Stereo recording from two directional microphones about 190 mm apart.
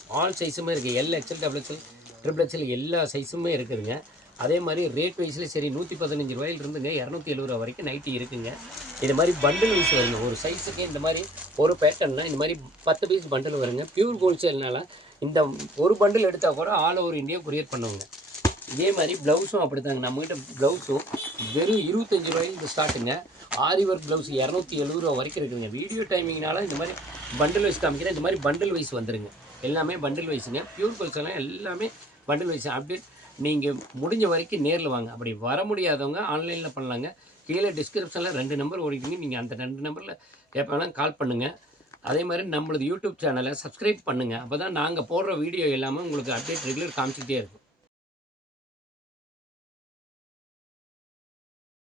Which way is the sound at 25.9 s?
15° right (ahead or behind).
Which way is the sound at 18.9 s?
10° right (ahead or behind).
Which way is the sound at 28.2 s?
5° right (ahead or behind).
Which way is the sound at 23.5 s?
25° right (ahead or behind).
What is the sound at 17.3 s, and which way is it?
Speech, 10° right (ahead or behind).